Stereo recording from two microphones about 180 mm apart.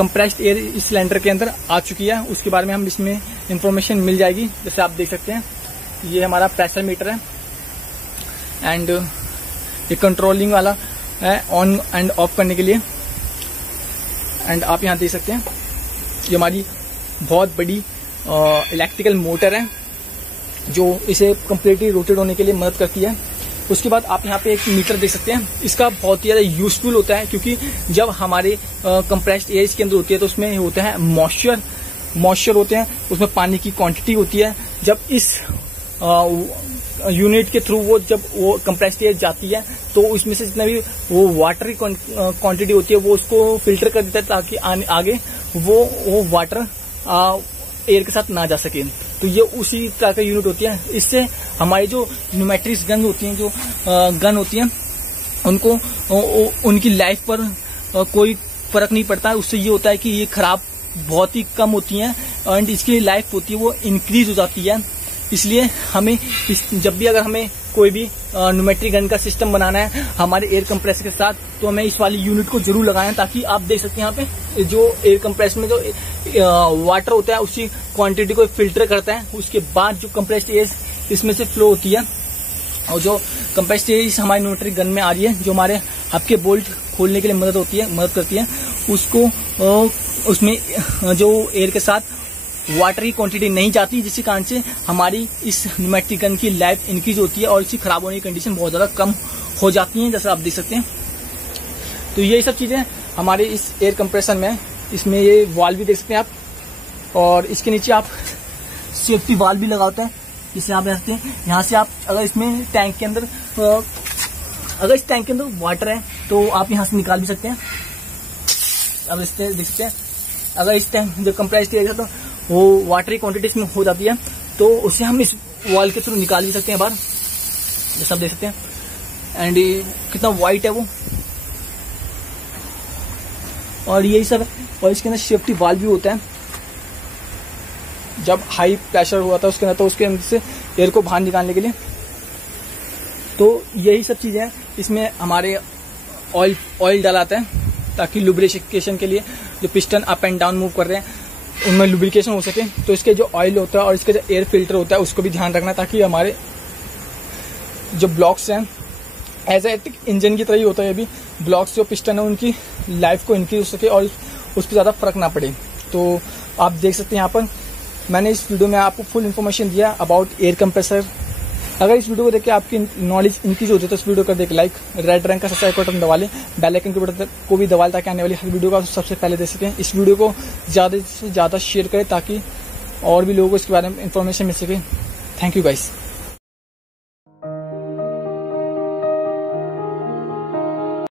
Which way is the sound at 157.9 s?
Centre (ahead or behind).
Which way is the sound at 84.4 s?
10° right (ahead or behind).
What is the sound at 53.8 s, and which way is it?
Speech, centre (ahead or behind).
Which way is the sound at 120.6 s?
15° right (ahead or behind).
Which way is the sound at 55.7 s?
Centre (ahead or behind).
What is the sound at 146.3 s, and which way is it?
Speech, 5° right (ahead or behind).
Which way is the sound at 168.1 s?
Centre (ahead or behind).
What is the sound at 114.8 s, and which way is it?
Speech, 10° right (ahead or behind).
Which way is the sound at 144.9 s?
5° left (ahead or behind).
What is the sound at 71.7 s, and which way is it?
Speech, 5° right (ahead or behind).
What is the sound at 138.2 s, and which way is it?
Speech, centre (ahead or behind).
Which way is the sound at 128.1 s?
10° right (ahead or behind).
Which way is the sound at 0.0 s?
5° right (ahead or behind).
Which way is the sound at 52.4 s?
Centre (ahead or behind).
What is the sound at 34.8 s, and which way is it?
Speech, 10° right (ahead or behind).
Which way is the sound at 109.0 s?
25° right (ahead or behind).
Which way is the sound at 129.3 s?
Centre (ahead or behind).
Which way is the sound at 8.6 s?
Centre (ahead or behind).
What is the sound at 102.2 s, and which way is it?
Speech, 5° right (ahead or behind).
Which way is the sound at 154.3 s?
5° right (ahead or behind).